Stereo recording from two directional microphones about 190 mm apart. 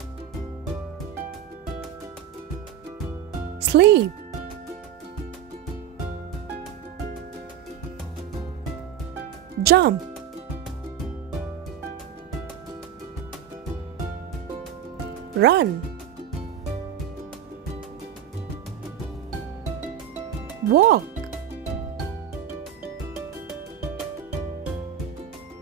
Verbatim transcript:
Sleep. Jump. Run. Walk.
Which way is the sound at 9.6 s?
55° right (ahead or behind).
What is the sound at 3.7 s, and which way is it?
Speech, 60° right (ahead or behind).